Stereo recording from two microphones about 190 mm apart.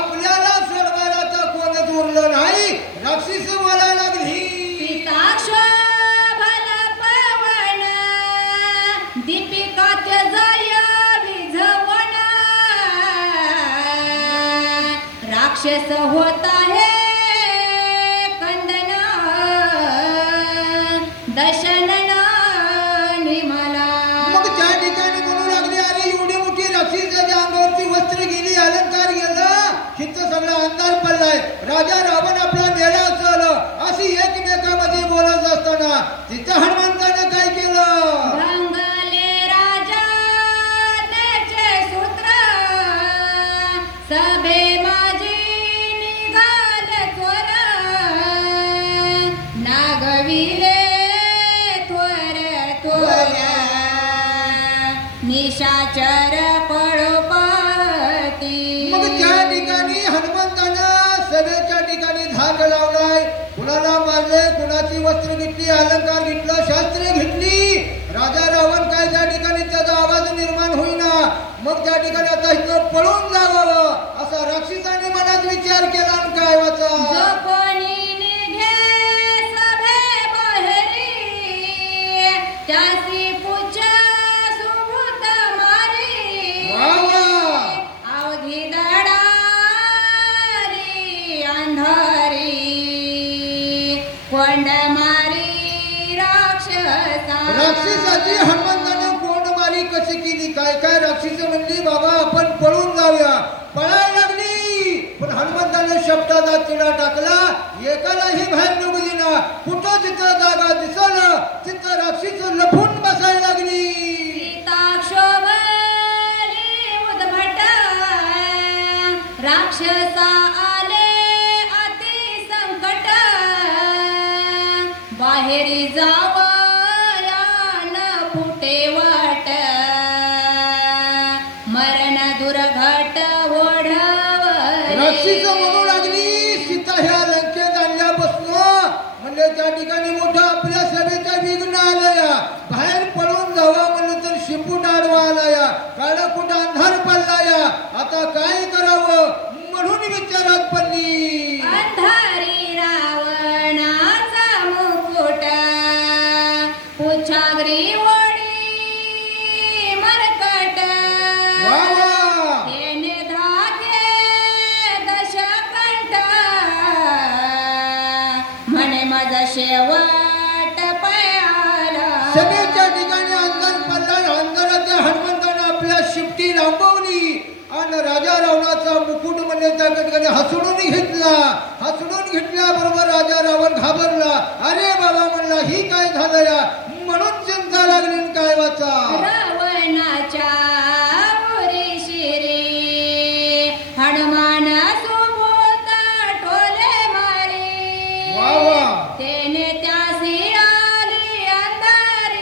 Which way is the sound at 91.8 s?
55° right (ahead or behind).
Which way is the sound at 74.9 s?
55° right (ahead or behind).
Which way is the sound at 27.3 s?
55° right (ahead or behind).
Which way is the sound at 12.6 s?
55° right (ahead or behind).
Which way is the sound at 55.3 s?
60° right (ahead or behind).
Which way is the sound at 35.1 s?
55° right (ahead or behind).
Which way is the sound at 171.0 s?
55° right (ahead or behind).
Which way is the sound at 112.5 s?
55° right (ahead or behind).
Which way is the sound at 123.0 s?
60° right (ahead or behind).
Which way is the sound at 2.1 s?
55° right (ahead or behind).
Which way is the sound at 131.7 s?
60° right (ahead or behind).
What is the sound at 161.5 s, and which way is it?
Music, 55° right (ahead or behind).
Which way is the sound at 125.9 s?
60° right (ahead or behind).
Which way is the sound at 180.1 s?
60° right (ahead or behind).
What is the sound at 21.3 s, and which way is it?
Singing, 55° right (ahead or behind).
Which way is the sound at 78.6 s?
55° right (ahead or behind).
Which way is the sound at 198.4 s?
55° right (ahead or behind).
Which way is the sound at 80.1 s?
55° right (ahead or behind).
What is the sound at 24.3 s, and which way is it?
Music, 55° right (ahead or behind).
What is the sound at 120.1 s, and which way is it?
Singing, 55° right (ahead or behind).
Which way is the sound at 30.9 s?
55° right (ahead or behind).